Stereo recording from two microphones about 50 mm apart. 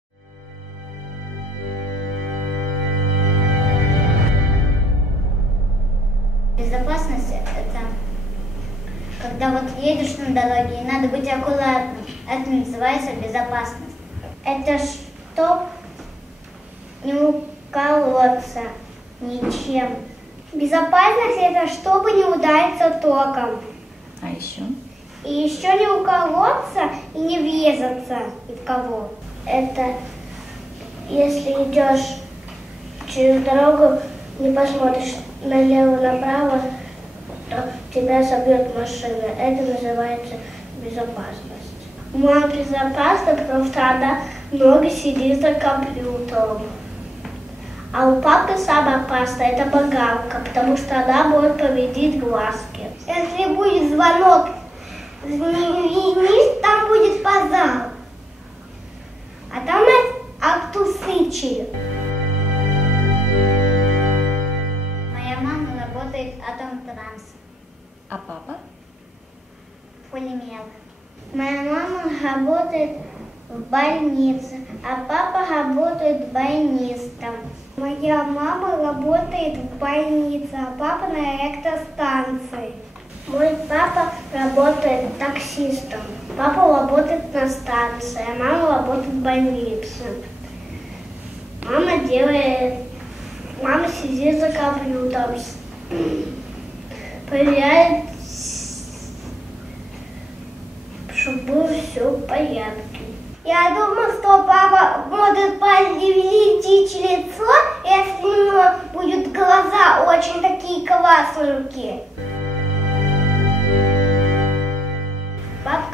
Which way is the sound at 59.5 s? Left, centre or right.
Centre.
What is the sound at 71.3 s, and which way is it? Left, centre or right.
A woman's voice, centre.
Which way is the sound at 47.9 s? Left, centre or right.
Centre.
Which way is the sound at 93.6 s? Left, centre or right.
Centre.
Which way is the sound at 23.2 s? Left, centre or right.
Centre.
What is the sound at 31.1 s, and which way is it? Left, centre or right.
A woman's voice, centre.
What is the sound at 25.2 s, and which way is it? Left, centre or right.
A woman's voice, centre.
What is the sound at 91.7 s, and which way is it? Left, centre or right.
A woman's voice, centre.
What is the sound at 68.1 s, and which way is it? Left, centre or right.
A woman's voice, right.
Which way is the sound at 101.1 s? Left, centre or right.
Centre.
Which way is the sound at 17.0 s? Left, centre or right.
Centre.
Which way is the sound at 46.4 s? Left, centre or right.
Centre.